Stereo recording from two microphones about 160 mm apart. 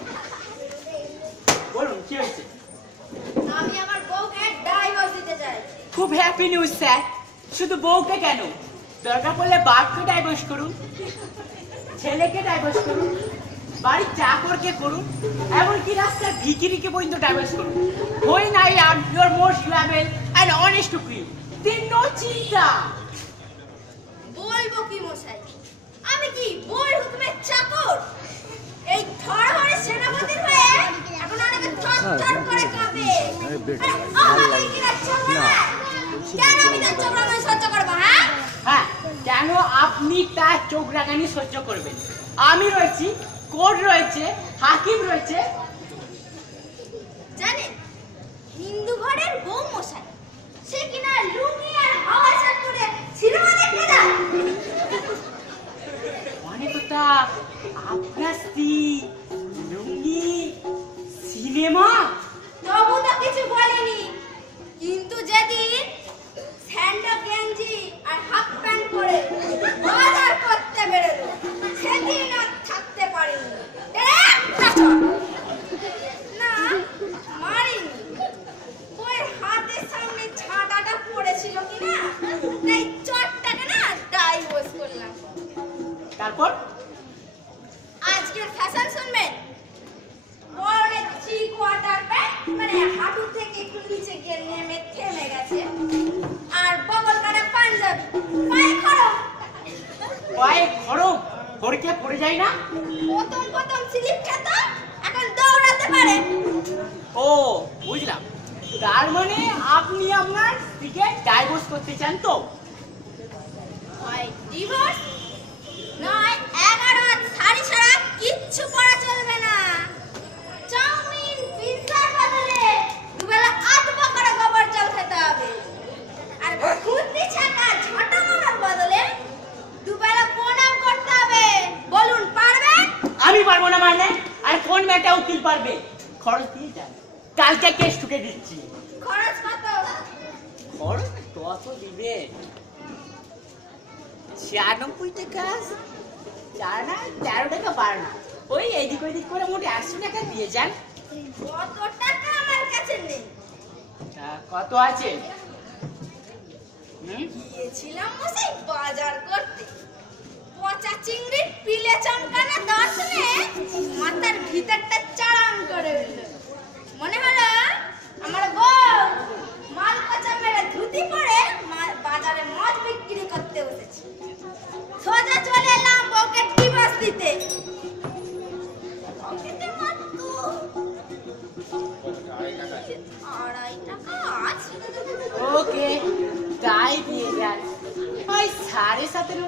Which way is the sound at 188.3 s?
15° left (ahead or behind).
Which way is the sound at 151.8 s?
10° left (ahead or behind).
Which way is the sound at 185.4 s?
15° left (ahead or behind).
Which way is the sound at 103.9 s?
5° right (ahead or behind).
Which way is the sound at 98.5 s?
10° right (ahead or behind).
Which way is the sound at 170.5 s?
10° right (ahead or behind).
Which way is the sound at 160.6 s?
Centre (ahead or behind).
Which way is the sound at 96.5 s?
10° right (ahead or behind).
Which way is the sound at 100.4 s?
10° left (ahead or behind).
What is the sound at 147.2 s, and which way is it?
A woman's voice, 20° left (ahead or behind).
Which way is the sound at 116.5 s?
5° left (ahead or behind).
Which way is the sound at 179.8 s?
5° left (ahead or behind).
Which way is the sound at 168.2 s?
Centre (ahead or behind).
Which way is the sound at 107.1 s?
15° left (ahead or behind).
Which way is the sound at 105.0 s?
5° right (ahead or behind).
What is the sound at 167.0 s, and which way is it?
Children playing, centre (ahead or behind).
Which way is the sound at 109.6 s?
15° left (ahead or behind).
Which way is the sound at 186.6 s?
20° left (ahead or behind).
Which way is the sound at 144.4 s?
20° left (ahead or behind).